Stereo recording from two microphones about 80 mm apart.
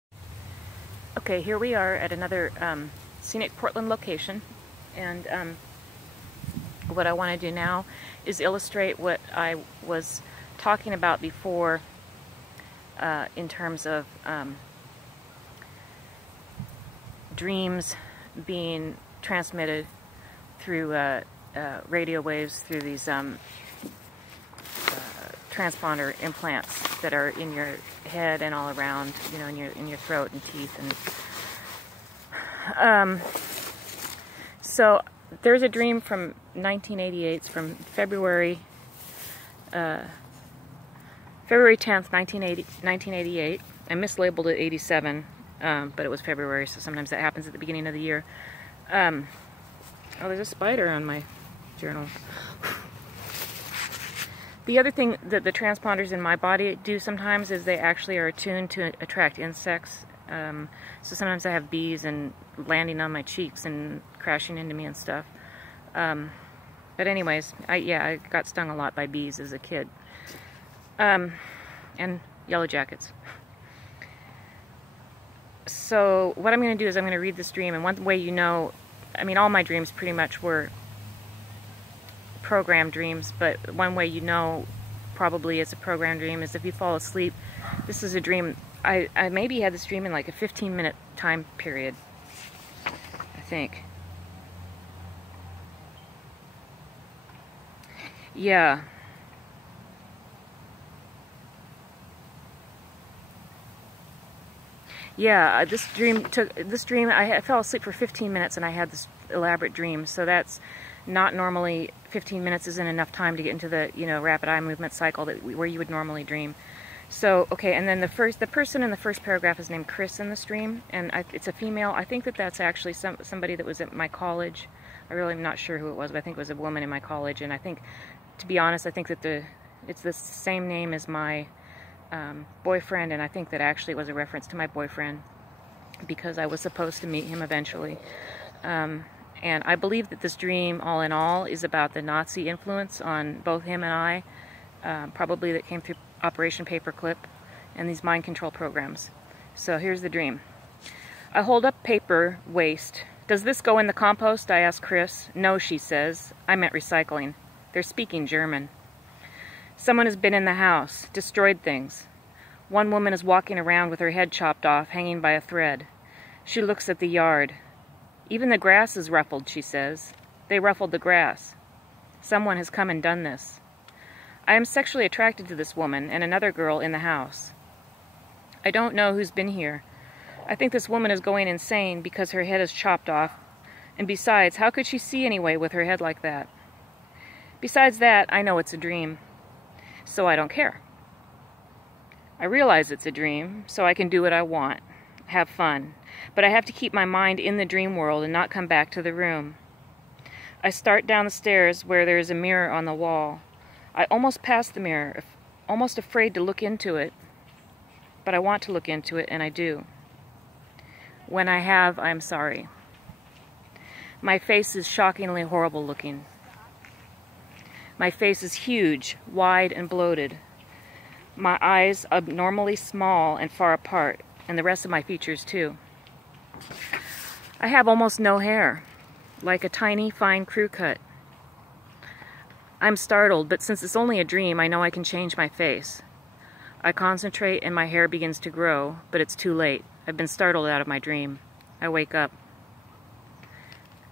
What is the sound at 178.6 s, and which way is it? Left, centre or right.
Speech, centre.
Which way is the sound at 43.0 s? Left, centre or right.
Centre.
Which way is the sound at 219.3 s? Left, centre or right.
Centre.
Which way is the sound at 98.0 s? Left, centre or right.
Centre.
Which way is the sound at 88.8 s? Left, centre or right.
Centre.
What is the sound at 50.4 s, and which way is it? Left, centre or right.
Speech, right.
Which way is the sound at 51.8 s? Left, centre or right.
Right.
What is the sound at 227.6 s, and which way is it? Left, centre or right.
Speech, right.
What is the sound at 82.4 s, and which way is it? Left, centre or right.
Speech, centre.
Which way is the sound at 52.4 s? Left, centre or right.
Right.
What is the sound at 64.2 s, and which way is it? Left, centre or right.
Speech, right.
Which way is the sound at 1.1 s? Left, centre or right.
Right.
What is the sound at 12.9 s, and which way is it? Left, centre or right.
Speech, centre.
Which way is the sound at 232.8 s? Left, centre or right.
Right.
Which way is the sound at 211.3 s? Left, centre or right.
Right.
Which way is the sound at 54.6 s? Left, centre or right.
Right.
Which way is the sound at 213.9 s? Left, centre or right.
Centre.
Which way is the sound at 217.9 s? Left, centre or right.
Right.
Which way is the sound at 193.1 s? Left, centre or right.
Centre.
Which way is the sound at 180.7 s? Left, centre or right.
Right.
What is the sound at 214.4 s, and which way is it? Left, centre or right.
Speech, right.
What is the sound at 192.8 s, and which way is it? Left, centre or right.
Speech, centre.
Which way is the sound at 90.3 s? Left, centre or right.
Right.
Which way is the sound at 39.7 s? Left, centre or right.
Centre.